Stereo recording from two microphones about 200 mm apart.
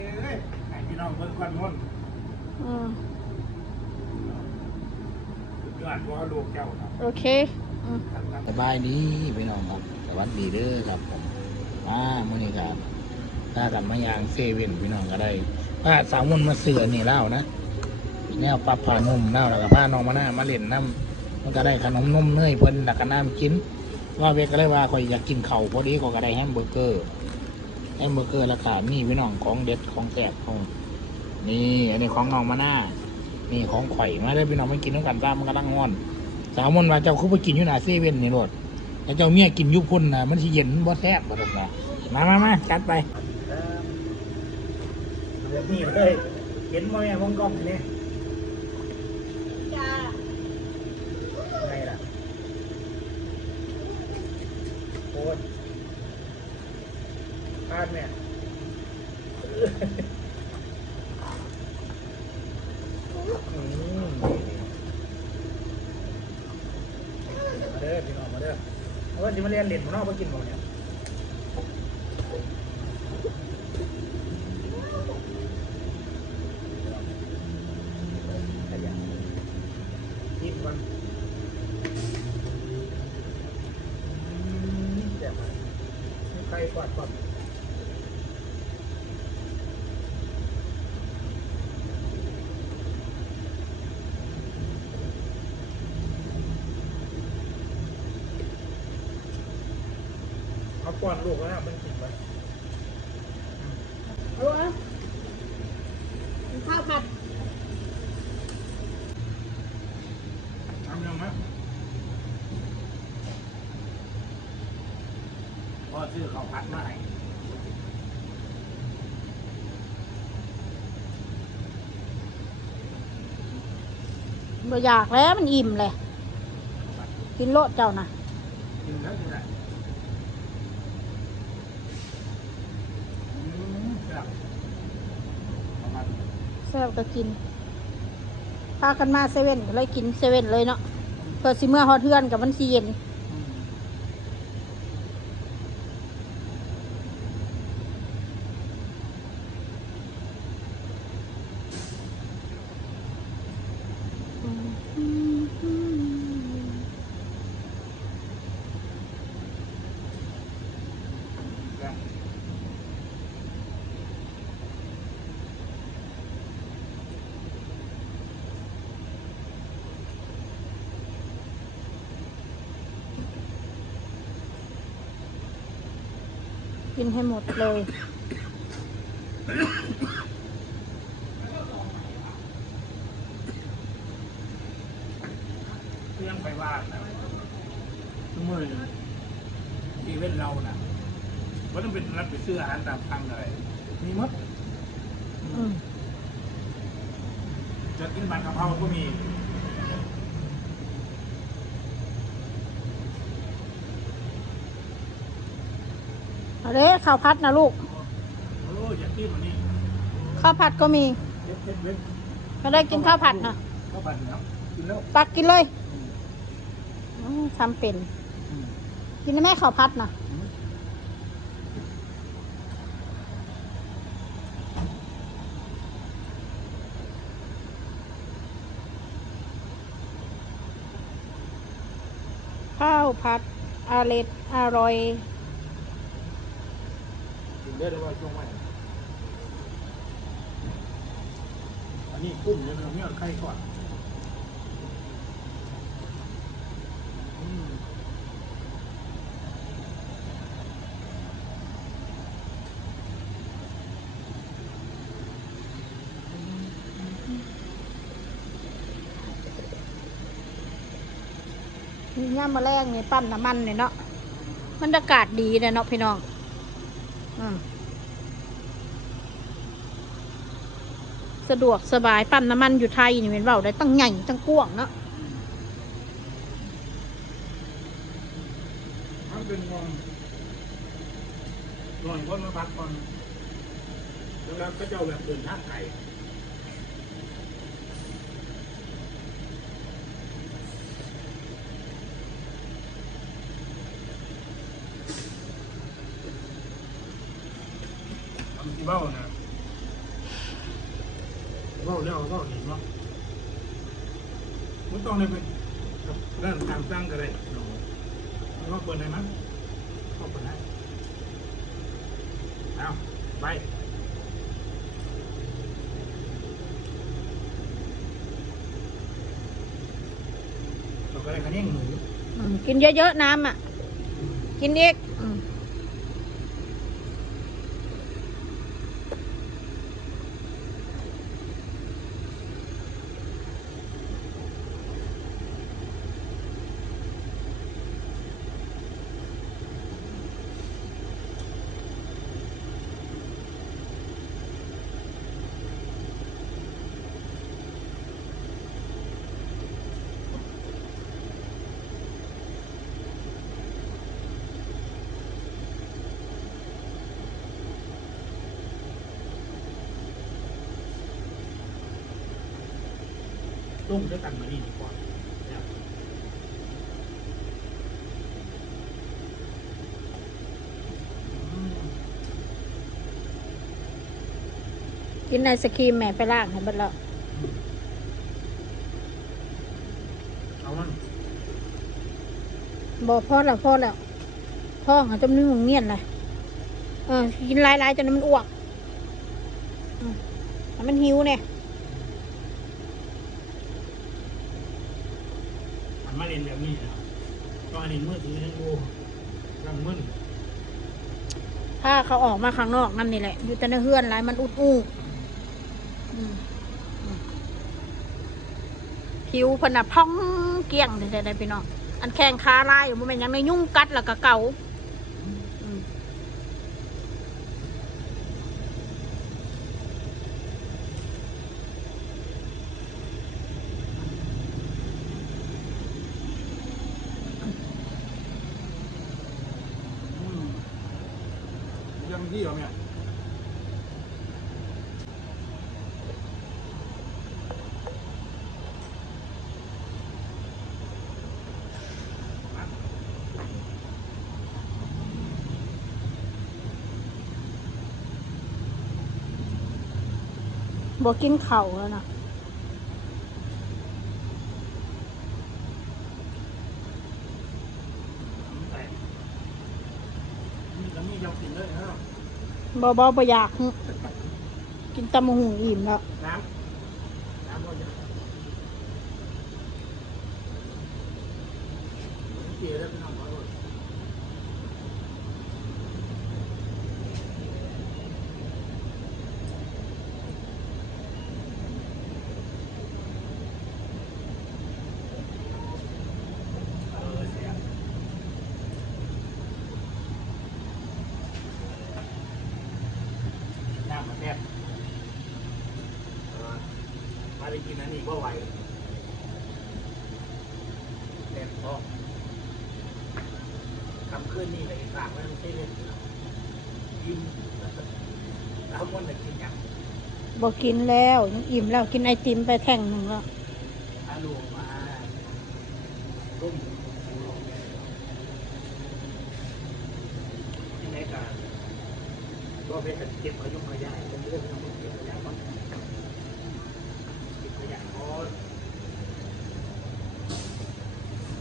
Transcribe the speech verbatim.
ไก่พี่น้องเบิ้งก้อนม้วนอืมยอดว่าลูกเจ้าครับโอเคสบายดีพี่น้องครับสวัสดีเด้อครับผมมาเมื่อนี้ครับถ้าทำมายางเซเว่นพี่น้องก็ได้ผ้าสาวมุ่นมาเสือนี่เล่านะแนวปรับผ้านุ่มเล่าแล้วก็ผ้านองมาหน้ามาเล่นน้ำมันก็ได้ขนมนมเนยเพิ่นแล้วก็น้ำกินว่าเวกก็เลยว่าคอยอยากกินเข่าพอดีก็ได้แฮมเบอร์เกอร์แฮมเบอร์เกอร์ราคานี่พี่น้องของเด็ดของแซ่บของนี่อันนี้ของน้องมาหน้านี่ของข่อยมาได้พี่น้องไม่กินน้ำกันตามมันก็ตั้งงอนสาวมุ่นว่าเจ้าคุปไปกินอยู่หน้าเซเว่นนี่รถแต่เจ้าเมียกินยุบพุ่นนะมันสิเย็นบ่แซ่บบ่ตรงนะมามามาจัดไปแบบนี้เลยเห็นไหมแม่วงกลมนี่จ้าไงล่ะโอ้ยพลาดแม่มาเด้อพี่น้องมาเด้อเพราะว่าที่มาเรียนเล่นมันนอกไปกินหมดเนี่ยไปก่อนก่อนเอาก่อนลูกแล้วมันติดไปเอาวะข้าวผัดทำยังไงพ่อซื้อข้าวผัดมาให้บ่อยากแล้วมันอิ่มเลยกินโลดเจ้านะกินแล้วกินอะไรแซ่บก็กินพากันมาเซเว่นเลยกินเซเว่นเลยเนาะเพื่อสิเมื่อฮอดเทือนกับมันสิเย็นกินให้หมดเลยเรื่องไปว่าทุกมื้อที่เว้นเราน่ะว่าต้องเป็นรับไปซื้ออาหารตามทางอะไรมีมั้ยจะกินผัดกะเพราก็มีเอาเด้ข้าวผัดนะลูกข้าวผัดก็มีก็ได้กินข้าวผัดนะตักกินเลยทำเป็นกินได้ไหมข้าวผัดนะข้าวผัดอร่อยอร่อยได้เลยว่าช่วงใหม่อันนี้กุ้งเนี่ยเราเนี่ยไข่ก่อนมีย่ามแมลงนี่ปั๊มน้ำมันเนี่ยเนาะบรรยากาศดีเนี่ยเนาะพี่น้องสะดวกสบายปั๊มน้ำมันอยู่ไทยนี่เป็นเบาได้ตั้งใหญ่ตั้งกว้างเนาะมันเป็นงงหน่อยคนมาพักก่อน สำหรับพระเจ้าแบบเดินทางไกลทำที่เบ้านะเบ้าแล้วเบ้าเห็นมั้งมันต้องเลยเป็นเรื่องตามสร้างกันเลยมันก็เปิดได้มั้งก็เปิดได้เอาไปเราก็ได้คะแนนหนูกินเยอะๆน้ำอ่ะกินอีกต้มด้วยกันมาดีดีกว่ากินไอศครีมแม่ไปล่างให้บัดแล้วเอามันบอกพอแล้วพอแล้วพ่อเขาจะไม่มึงเมียนเลยเออกินลายๆจนมันอ้วกมันหิวเนี่ยมาเล่นแบบนี้นะตอนนี้มือถือทั้งโบทั้งมึนถ้าเขาออกมาข้างนอกนั่นนี่แหละอยู่แต่ในเฮือนไรมันอุดอู้คิวพนับพ้องเกี้ยงได้ได้พี่น้องอันแข้งขาลายอยู่มันยังในยุ่งกัดแล้วก็เก่ายังที่เหรอเนี่ยบอกกินเข่าแล้วนะบ่บ่บ่อยากกินตำมะฮุ่งอิ่มแล้วน้ำน้ำบ่อยากเกี่ยวแล้วเป็นน้ำบ่อยมาได้กินอันนี้ก็ไหวแดดพอคำขึ้นนี่เลยต่างไม่ใช่เล่นกินแล้วมันจะกินยังบอกกินแล้วอิ่มแล้วกินไอติมไปแท่งหนึ่งแล้วอาลูกมาต้มที่ไหนกันก็เป็นเก็บขยุ่มขยายเป็นเรื่องของเก็บขยายบ้างขยาย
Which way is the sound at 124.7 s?
5° left (ahead or behind).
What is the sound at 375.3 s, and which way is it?
A woman's voice, 10° left (ahead or behind).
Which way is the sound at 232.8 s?
10° left (ahead or behind).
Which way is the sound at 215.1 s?
10° left (ahead or behind).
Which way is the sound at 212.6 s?
10° left (ahead or behind).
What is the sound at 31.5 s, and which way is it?
A man's voice, 25° left (ahead or behind).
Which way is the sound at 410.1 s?
15° left (ahead or behind).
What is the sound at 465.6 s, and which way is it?
Speech, 15° left (ahead or behind).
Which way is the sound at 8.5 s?
20° left (ahead or behind).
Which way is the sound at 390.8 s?
Centre (ahead or behind).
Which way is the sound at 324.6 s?
Centre (ahead or behind).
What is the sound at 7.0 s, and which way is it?
Speech, 5° left (ahead or behind).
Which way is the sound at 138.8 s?
10° left (ahead or behind).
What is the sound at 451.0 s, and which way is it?
Speech, 10° left (ahead or behind).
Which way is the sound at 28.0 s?
25° left (ahead or behind).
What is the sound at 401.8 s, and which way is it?
Speech, 10° left (ahead or behind).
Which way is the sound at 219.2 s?
15° left (ahead or behind).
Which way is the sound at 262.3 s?
15° right (ahead or behind).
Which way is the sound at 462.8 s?
10° left (ahead or behind).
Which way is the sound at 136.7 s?
10° left (ahead or behind).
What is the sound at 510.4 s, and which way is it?
Speech, 10° left (ahead or behind).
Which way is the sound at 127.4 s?
10° left (ahead or behind).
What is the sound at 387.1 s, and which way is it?
A woman's voice, 5° left (ahead or behind).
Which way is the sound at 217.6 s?
10° left (ahead or behind).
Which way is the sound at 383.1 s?
15° left (ahead or behind).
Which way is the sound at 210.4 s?
15° left (ahead or behind).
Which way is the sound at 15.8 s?
35° left (ahead or behind).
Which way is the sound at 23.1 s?
30° left (ahead or behind).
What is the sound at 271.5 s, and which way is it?
A woman's voice, 10° right (ahead or behind).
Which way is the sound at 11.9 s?
25° left (ahead or behind).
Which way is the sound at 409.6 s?
5° right (ahead or behind).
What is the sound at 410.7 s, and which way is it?
A woman's voice, 5° right (ahead or behind).